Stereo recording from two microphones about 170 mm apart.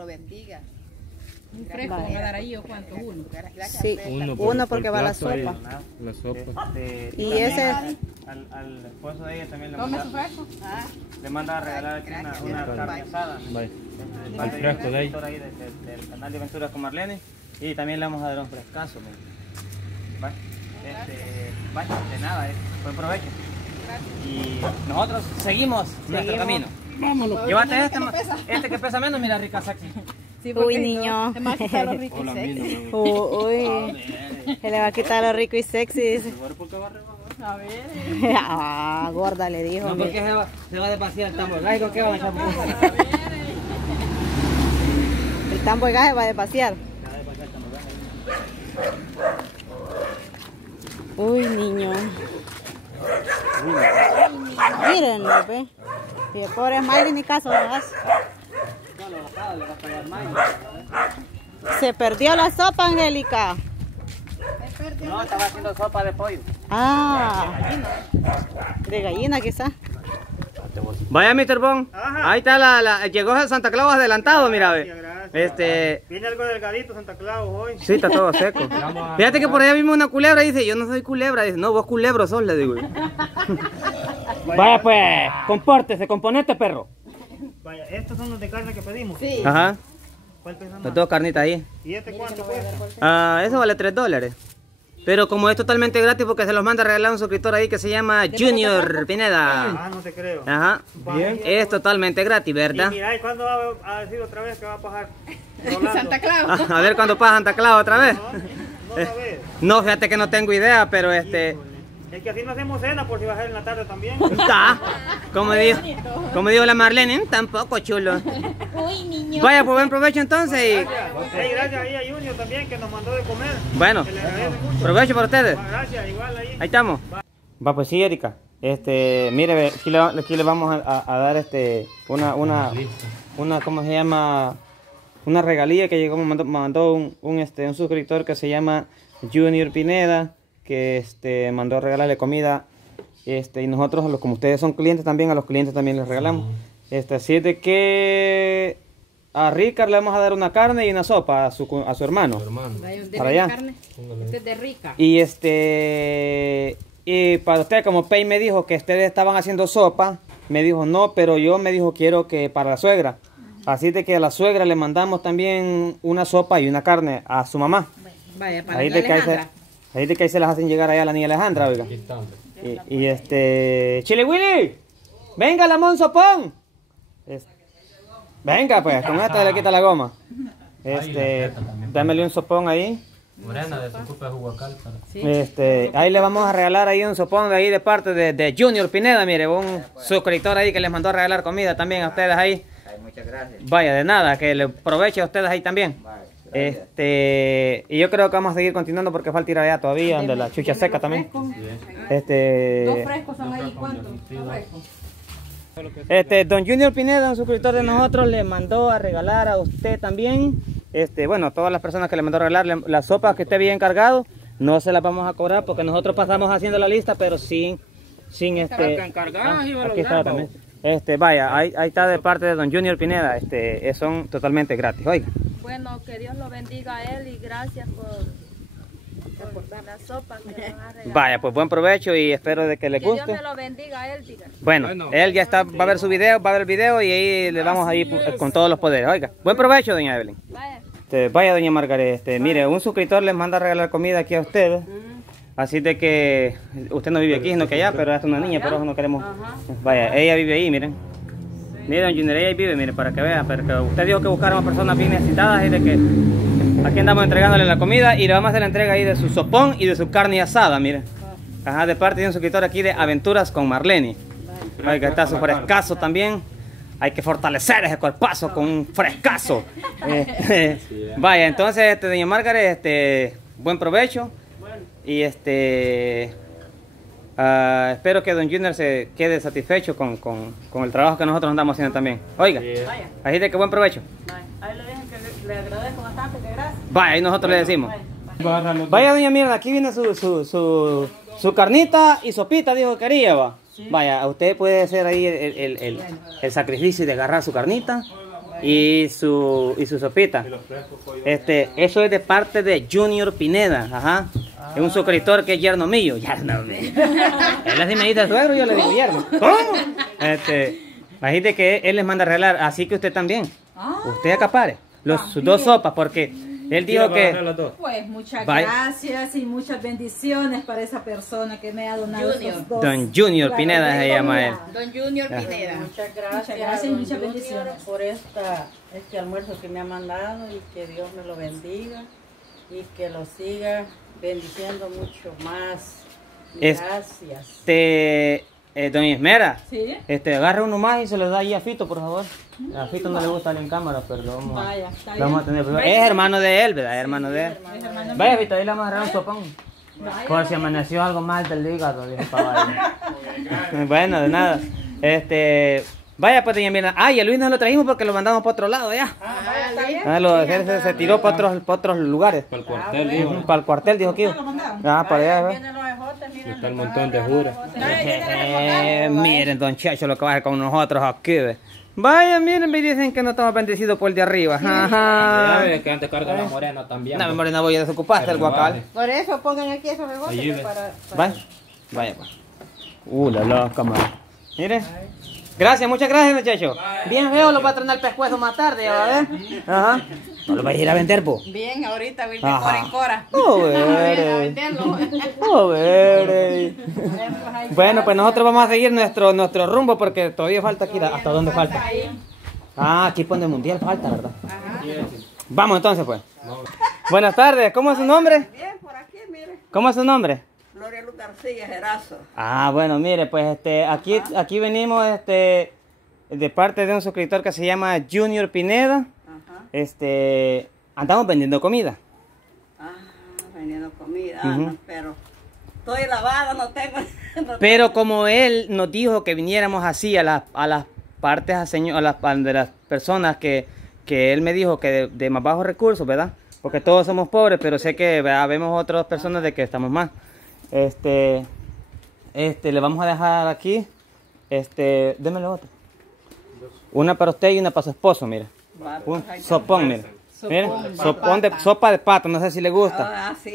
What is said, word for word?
lo bendiga. Un fresco van a dar ahí o cuánto, uno. Sí, uno, por, uno porque va la sopa. Ahí, la sopa. Este, y ese al, al esposo de ella también le manda, fresco. Ah. Le manda a regalar aquí una, una carne asada. Este, al fresco de ahí. De, de, del canal de Aventuras con Marlene. Y también le vamos a dar un frescazo. ¿Vale? Este, vaya, de nada, eh. Buen provecho. Y nosotros seguimos, seguimos. nuestro camino. Vámonos. Llévate este, este que pesa menos, mira, rica Saxi. Sí, uy, niño. Se le va a quitar lo rico y sexy. Uy, se le va a quitar lo rico y sexy, dice. A ver. Ah, gorda, le dijo. No, porque se va, se va a despaciar el tambo de gas. ¿Con qué vamos a echar? A ver. El tambo de gas se va a despaciar. Se va a despaciar el tambo de gas. Uy, niño. Mírenlo, ve. Si el pobre Smiley ni caso, ¿verdad? Se perdió la sopa, Angélica. No, estaba haciendo sopa de pollo. Ah, de gallina quizás. Vaya, mister Bon. Ahí está la, la llegó Santa Claus adelantado, mira, ve. Este... Viene algo delgadito Santa Claus hoy. Sí, está todo seco. Fíjate que por allá vimos una culebra y dice, yo no soy culebra. Dice, no, vos culebro sos, le digo. Vaya pues, compórtese, componente, perro. Vaya, estos son los de carne que pedimos. Sí. Ajá. ¿Cuál pesa más? Los dos carnitas ahí. ¿Y este cuánto cuesta? Ah, eso vale tres dólares. Pero como es totalmente gratis porque se los manda a regalar un suscriptor ahí que se llama Junior Pineda. Ah, no te creo. Ajá. Bien. Es totalmente gratis, ¿verdad? Y mira, ¿y cuándo va a decir otra vez que va a pasar? Santa Claus. A ver cuándo pasa Santa Claus otra vez. No, no sabes. No, fíjate que no tengo idea, pero este... Es que así no hacemos cena por si va a ser en la tarde también. Está. Como dijo, como dijo la Marlene, tampoco chulo. Uy, niño. Vaya, pues buen provecho entonces. Y... Gracias. Hey, gracias ahí a Junior también que nos mandó de comer. Bueno, provecho para ustedes. Gracias, igual ahí. Ahí estamos. Va, Va pues sí, Erika. Este, mire, aquí le, aquí le vamos a, a dar este, una, una, una, ¿cómo se llama? Una regalía que llegó, me mandó, me mandó un, un, este, un suscriptor que se llama Junior Pineda. Que este, mandó a regalarle comida este, y nosotros, como ustedes son clientes también, a los clientes también les regalamos. Este, así es de que a Ricard le vamos a dar una carne y una sopa a su, a su hermano. Su hermano. Para allá. Carne. Este es de Rica. Y este y para usted, como Pei me dijo que ustedes estaban haciendo sopa, me dijo no, pero yo me dijo quiero que para la suegra. Así de que a la suegra le mandamos también una sopa y una carne a su mamá. Vaya, para ahí de que Alejandra. Ahí de que ahí se las hacen llegar allá a la niña Alejandra, oiga. Y, y este... ¡Chile Willy! ¡Venga, Lamón Sopón! Es... Venga, pues, con esta le quita la goma. Este... Dámele un sopón ahí. Morena, de su culpa de Huacal. Este... Ahí le vamos a regalar ahí un sopón de ahí de parte de, de Junior Pineda, mire. Un suscriptor ahí que les mandó a regalar comida también a ustedes ahí. Muchas gracias. Vaya, de nada, que le aproveche a ustedes ahí también. Este, y yo creo que vamos a seguir continuando porque falta ir allá todavía, donde la chucha seca también. Este, dos frescos son ahí, ¿cuántos? Este, don Junior Pineda, un suscriptor de nosotros, le mandó a regalar a usted también, este, bueno, a todas las personas que le mandó a regalar la sopa que esté bien encargado, no se las vamos a cobrar porque nosotros pasamos haciendo la lista, pero sin, sin este, ah, aquí está también. Este, vaya, ahí, ahí está de parte de don Junior Pineda, este, son totalmente gratis, oiga. Bueno, que Dios lo bendiga a él y gracias por La sopa que van a regalar. Vaya, pues buen provecho y espero de que les guste. Que Dios me lo bendiga a él, diga. Bueno, bueno, él ya está, va a ver su video, va a ver el video y ahí le vamos a ir con todos los poderes. Oiga, buen provecho, doña Evelyn. Vaya. Este, vaya, doña Margaret, este, mire, un suscriptor les manda a regalar comida aquí a ustedes. Mm. Así de que usted no vive aquí, sino que allá, pero es una niña, por eso no queremos. Ajá. Vaya, ella vive ahí, miren. Sí. Miren, don Junior, ella ahí vive, miren, para que vean. Porque usted dijo que buscáramos personas bien necesitadas y de que aquí andamos entregándole la comida y le vamos a hacer la entrega ahí de su sopón y de su carne asada, miren. Ajá, de parte de un suscriptor aquí de Aventuras con Marlene. Oiga, está su frescazo también. Hay que fortalecer ese cuerpazo con un frescazo. Este, vaya, entonces, este, doña Margaret, este, buen provecho. Y este uh, espero que don Junior se quede satisfecho con, con, con el trabajo que nosotros andamos haciendo también. Oiga, vaya. Así de que buen provecho. Vaya. Ahí le dije que le agradezco bastante, que gracias. Vaya, ahí nosotros vaya, le decimos. Vaya, vaya. Vaya, doña Mierda, aquí viene su, su, su, su carnita y sopita, dijo que quería, va. Sí. Vaya, usted puede hacer ahí el, el, el, el sacrificio de agarrar su carnita y su, y su sopita. Este, eso es de parte de Junior Pineda, ajá. Es un suscriptor que es yerno mío. Yerno mío. Él así me dice el suegro, yo le digo yerno. ¿Cómo? Este, así de que él les manda a regalar, así que usted también. Usted acapare los, sus dos sopas, porque él dijo que... Pues muchas Bye. gracias y muchas bendiciones para esa persona que me ha donado esos dos. Don Junior Pineda se llama él. Don Junior Pineda. Muchas gracias, muchas gracias y muchas bendiciones por esta, este almuerzo que me ha mandado y que Dios me lo bendiga y que lo siga bendiciendo mucho más. Gracias. Este, eh, doña Esmera, ¿sí? Este, agarra uno más y se lo da ahí a Fito, por favor. A Fito no le gusta salir en cámara, pero lo vamos, Vaya, lo vamos a tener. Es hermano de él, ¿verdad? Es hermano sí, de él. Hermano Vaya, Fito, ahí le vamos a agarrar un sopón. Vaya. Por si amaneció algo mal del hígado, dijo papá. Bueno, de nada. Este... Vaya, pues, doña Mirna. Ah, y a Luis no lo trajimos porque lo mandamos para otro lado ya. Ah, vaya, está bien. Ah, lo, sí, se, se, se tiró para otros, para otros lugares. Para el cuartel, dijo. Uh, para el cuartel, dijo que Ah, para allá, ¿ves? Está el montón de juras. Eh, miren, don Chacho, lo que va a hacer con nosotros aquí, ¿ves? Vaya, miren, me dicen que no estamos bendecidos por el de arriba. Ajá. Es que antes carga la morena también. No, morena, voy a desocupaste el guacal. Por eso pongan aquí esos rebotes para... Vaya, vaya, pues. Uh, la la, cámara. Miren. Gracias, muchas gracias, muchachos. Bien feo lo va a traer el pescuezo más tarde, ¿ya va a ver? Ajá. ¿No lo vais a ir a vender, vos? Bien, ahorita voy de cora en cora. Oh, ver. Oh, ver. Bueno, pues nosotros vamos a seguir nuestro, nuestro rumbo porque todavía falta aquí. ¿Hasta dónde falta? Ah, aquí pone mundial falta, ¿verdad? Ajá. Vamos entonces, pues. Buenas tardes, ¿cómo es su nombre? Bien, por aquí, mire. ¿Cómo es su nombre? Gloria Luz García, Gerazo. Ah, bueno, mire, pues este, aquí, aquí venimos este, de parte de un suscriptor que se llama Junior Pineda. Ajá. Este, andamos vendiendo comida. Ah, vendiendo comida, uh-huh. no, pero estoy lavada, no tengo... No pero tengo. Como él nos dijo que viniéramos así a, la, a las partes, a, señor, a las, de las personas que, que él me dijo que de, de más bajos recursos, ¿verdad? Porque Ajá. todos somos pobres, pero sé que ¿verdad? Vemos otras personas de que estamos más. Este, este, le vamos a dejar aquí, este, démelo otro. Una para usted y una para su esposo, mira. Un sopón, mira. Mira, sopón de, sopa de pato, no sé si le gusta.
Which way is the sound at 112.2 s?
10° left (ahead or behind).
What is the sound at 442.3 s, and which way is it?
Speech, 25° right (ahead or behind).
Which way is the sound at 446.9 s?
10° right (ahead or behind).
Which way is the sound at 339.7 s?
20° left (ahead or behind).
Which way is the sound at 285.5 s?
5° right (ahead or behind).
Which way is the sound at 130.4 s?
20° right (ahead or behind).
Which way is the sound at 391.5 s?
Centre (ahead or behind).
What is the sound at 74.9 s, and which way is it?
Speech, 5° left (ahead or behind).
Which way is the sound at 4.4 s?
20° left (ahead or behind).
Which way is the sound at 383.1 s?
10° left (ahead or behind).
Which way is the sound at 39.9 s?
70° right (ahead or behind).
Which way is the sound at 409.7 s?
5° right (ahead or behind).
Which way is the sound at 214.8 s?
30° right (ahead or behind).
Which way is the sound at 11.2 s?
10° left (ahead or behind).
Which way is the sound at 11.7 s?
Centre (ahead or behind).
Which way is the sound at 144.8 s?
20° right (ahead or behind).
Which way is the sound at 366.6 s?
65° left (ahead or behind).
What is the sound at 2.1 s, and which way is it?
Speech, 55° left (ahead or behind).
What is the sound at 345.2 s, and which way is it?
Speech, 20° right (ahead or behind).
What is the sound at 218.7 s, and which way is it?
Speech, 65° right (ahead or behind).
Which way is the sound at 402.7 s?
20° right (ahead or behind).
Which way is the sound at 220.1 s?
50° right (ahead or behind).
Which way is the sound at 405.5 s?
10° right (ahead or behind).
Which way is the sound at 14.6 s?
50° left (ahead or behind).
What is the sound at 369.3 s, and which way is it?
A man's voice, 10° right (ahead or behind).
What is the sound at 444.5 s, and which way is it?
Speech, 5° right (ahead or behind).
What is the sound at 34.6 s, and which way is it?
Speech, 15° left (ahead or behind).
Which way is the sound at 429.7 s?
Centre (ahead or behind).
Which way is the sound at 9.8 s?
15° left (ahead or behind).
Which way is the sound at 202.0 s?
20° right (ahead or behind).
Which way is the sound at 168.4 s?
70° left (ahead or behind).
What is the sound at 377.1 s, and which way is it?
Speech, centre (ahead or behind).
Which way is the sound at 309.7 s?
80° right.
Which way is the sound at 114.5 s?
5° right (ahead or behind).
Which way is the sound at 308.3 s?
20° left (ahead or behind).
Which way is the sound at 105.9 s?
65° right (ahead or behind).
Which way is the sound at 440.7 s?
15° right (ahead or behind).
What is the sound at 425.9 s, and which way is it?
A woman's voice, centre (ahead or behind).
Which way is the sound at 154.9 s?
35° right (ahead or behind).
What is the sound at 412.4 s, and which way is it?
Speech, 10° right (ahead or behind).